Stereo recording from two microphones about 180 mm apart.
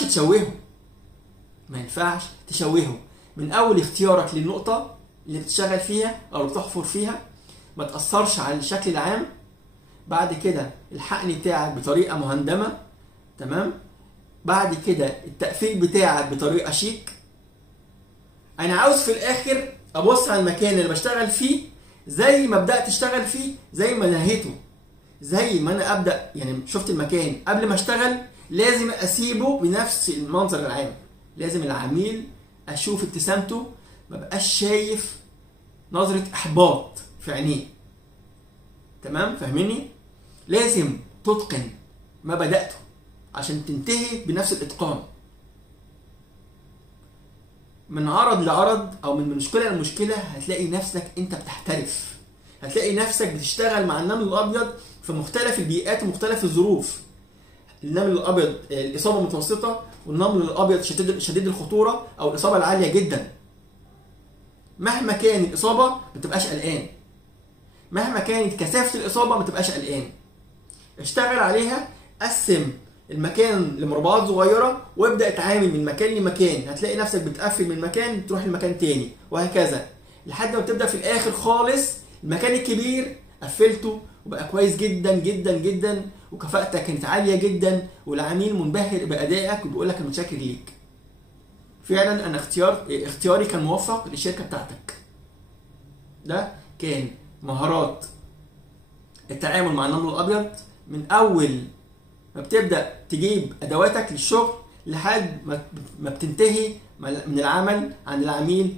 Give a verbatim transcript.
تشوهه، ما ينفعش تشوهه. من اول اختيارك للنقطة اللي بتشتغل فيها او بتحفر فيها ما تأثرش على الشكل العام. بعد كده الحقن بتاعك بطريقة مهندمة، تمام. بعد كده التقفيل بتاعك بطريقة شيك. انا عاوز في الاخر ابص على المكان اللي بشتغل فيه زي ما بدأت اشتغل فيه زي ما نهيته، زي ما انا ابدأ. يعني شفت المكان قبل ما اشتغل لازم اسيبه بنفس المنظر العام، لازم العميل اشوف ابتسامته، ما بقاش شايف نظرة احباط في عينيه، تمام. فاهميني؟ لازم تتقن ما بدأته عشان تنتهي بنفس الاتقان. من عرض لعرض او من مشكله لمشكله هتلاقي نفسك انت بتحترف، هتلاقي نفسك بتشتغل مع النمل الابيض في مختلف البيئات ومختلف الظروف. النمل الابيض الاصابه متوسطه، والنمل الابيض شديد شديد الخطوره او الاصابه العاليه جدا. مهما كان الاصابه ما تبقاش قلقان، مهما كانت كثافه الاصابه ما تبقاش قلقان. اشتغل عليها، قسم المكان لمربعات صغيره وابدا اتعامل من مكان لمكان. هتلاقي نفسك بتقفل من مكان تروح لمكان تاني وهكذا لحد ما تبدا في الاخر خالص المكان الكبير قفلته وبقى كويس جدا جدا جدا وكفاءتك كانت عاليه جدا والعميل منبهر بادائك وبيقول لك انا متشكر ليك. فعلا انا اختيار اختياري كان موفق للشركه بتاعتك. ده كان مهارات التعامل مع النمل الابيض من اول ما بتبدأ تجيب أدواتك للشغل لحد ما بتنتهي من العمل عند العميل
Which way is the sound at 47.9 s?
15° right (ahead or behind).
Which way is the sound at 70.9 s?
10° right (ahead or behind).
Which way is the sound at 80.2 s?
15° right (ahead or behind).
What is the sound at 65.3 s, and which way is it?
Speech, 15° right (ahead or behind).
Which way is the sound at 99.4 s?
15° right (ahead or behind).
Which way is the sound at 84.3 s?
10° right (ahead or behind).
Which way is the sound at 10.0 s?
10° right (ahead or behind).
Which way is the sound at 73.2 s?
15° right (ahead or behind).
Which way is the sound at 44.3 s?
10° right (ahead or behind).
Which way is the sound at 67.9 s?
15° right (ahead or behind).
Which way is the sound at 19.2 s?
15° right (ahead or behind).